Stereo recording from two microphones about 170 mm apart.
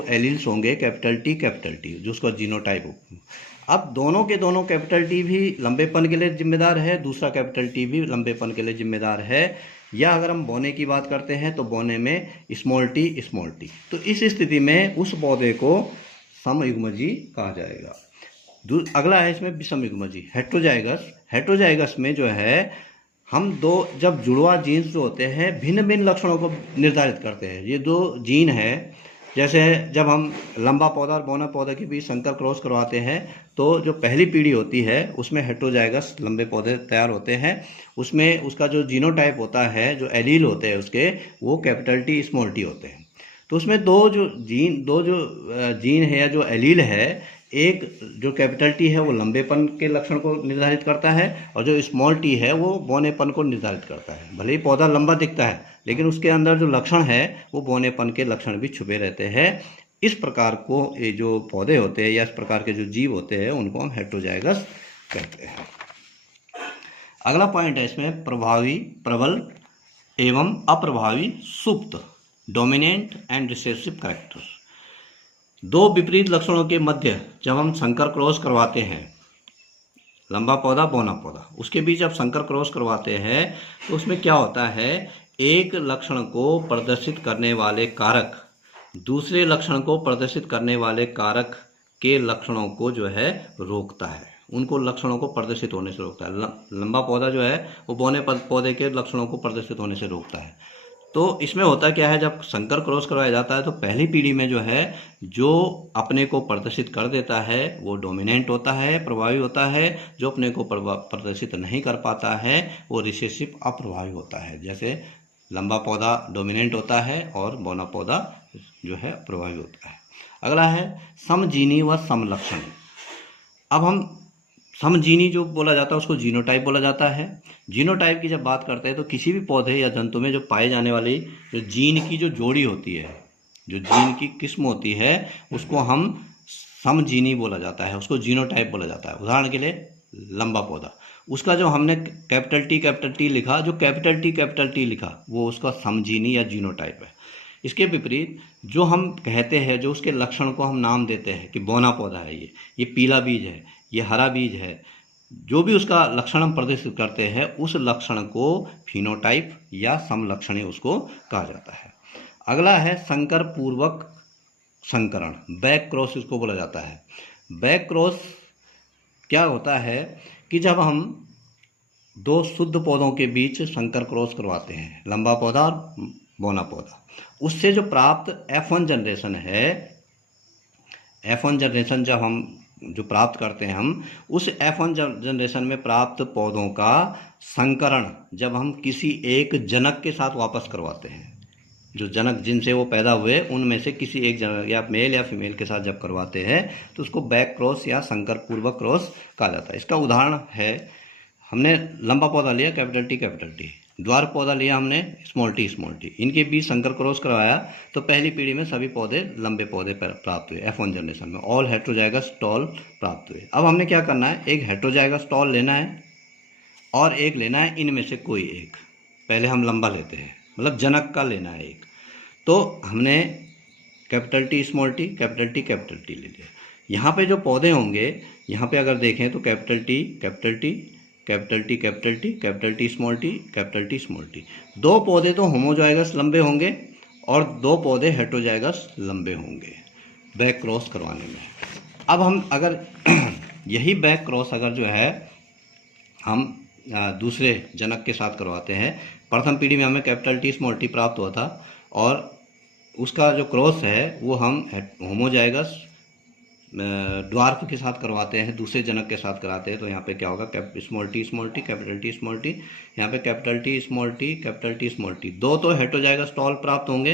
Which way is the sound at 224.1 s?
45° left (ahead or behind).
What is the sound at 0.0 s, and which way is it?
A man's voice, 55° left (ahead or behind).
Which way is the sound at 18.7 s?
50° left (ahead or behind).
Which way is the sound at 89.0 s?
30° left (ahead or behind).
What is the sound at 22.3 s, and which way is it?
Speech, 50° left (ahead or behind).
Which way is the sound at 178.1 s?
50° left (ahead or behind).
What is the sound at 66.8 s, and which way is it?
A man's voice, 45° left (ahead or behind).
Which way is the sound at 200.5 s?
50° left (ahead or behind).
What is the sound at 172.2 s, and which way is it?
Speech, 55° left (ahead or behind).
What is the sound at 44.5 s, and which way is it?
A man's voice, 50° left (ahead or behind).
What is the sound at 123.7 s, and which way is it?
Speech, 45° left (ahead or behind).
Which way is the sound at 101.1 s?
35° left (ahead or behind).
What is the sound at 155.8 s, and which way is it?
Speech, 40° left (ahead or behind).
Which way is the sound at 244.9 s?
50° left (ahead or behind).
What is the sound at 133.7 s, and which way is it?
A man's voice, 45° left (ahead or behind).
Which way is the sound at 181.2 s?
50° left (ahead or behind).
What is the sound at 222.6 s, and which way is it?
Frog, 45° left (ahead or behind).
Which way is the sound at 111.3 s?
50° left (ahead or behind).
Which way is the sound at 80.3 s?
35° left (ahead or behind).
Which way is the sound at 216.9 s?
50° left (ahead or behind).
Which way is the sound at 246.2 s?
45° left (ahead or behind).